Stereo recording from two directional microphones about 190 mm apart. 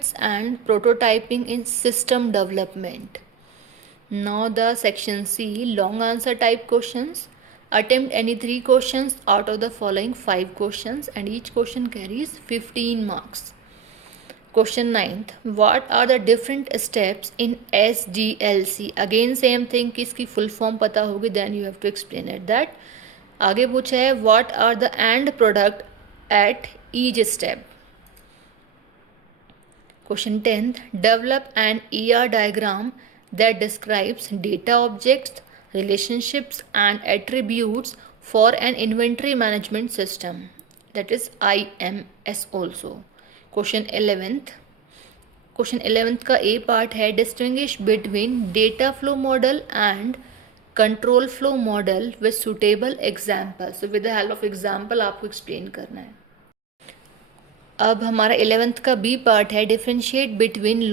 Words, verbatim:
and prototyping in system development. Now the section C, long answer type questions. Attempt any three questions out of the following five questions and each question carries fifteen marks. Question ninth, what are the different steps in S D L C? Again same thing, किसकी full form पता होगी, then you have to explain it. That आगे पूछा है what are the end product at each step. Question tenth, develop an E R diagram that describes data objects, relationships and attributes for an inventory management system, that is I M S also. Question eleventh, question eleventh का A part है distinguish between data flow model and control flow model with suitable example. So with the help of example आपको explain करना है. अब हमारा eleventh का B part है differentiate between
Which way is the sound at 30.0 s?
40° right (ahead or behind).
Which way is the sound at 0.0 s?
35° right (ahead or behind).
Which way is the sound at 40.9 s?
40° right (ahead or behind).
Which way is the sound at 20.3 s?
35° right (ahead or behind).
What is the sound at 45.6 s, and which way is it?
Speech, 45° right (ahead or behind).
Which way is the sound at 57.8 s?
40° right (ahead or behind).